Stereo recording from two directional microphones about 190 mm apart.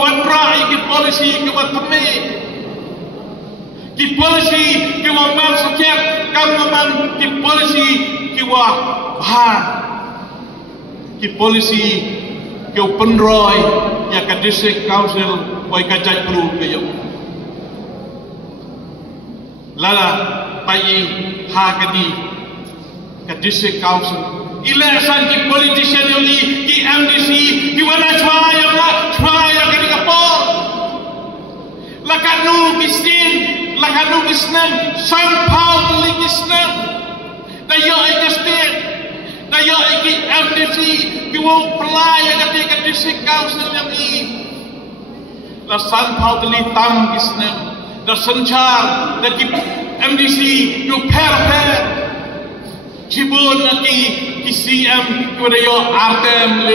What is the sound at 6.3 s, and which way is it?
A man's voice, 15° left (ahead or behind).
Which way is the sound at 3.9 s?
15° left (ahead or behind).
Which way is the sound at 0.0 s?
15° left (ahead or behind).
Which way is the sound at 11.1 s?
15° left (ahead or behind).